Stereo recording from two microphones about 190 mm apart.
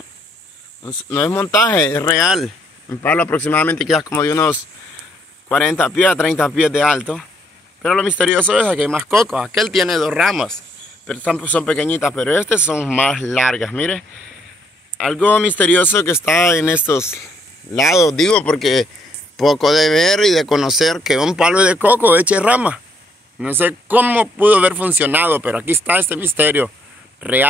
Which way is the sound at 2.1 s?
Centre (ahead or behind).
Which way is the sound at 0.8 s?
15° left (ahead or behind).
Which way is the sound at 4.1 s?
15° left (ahead or behind).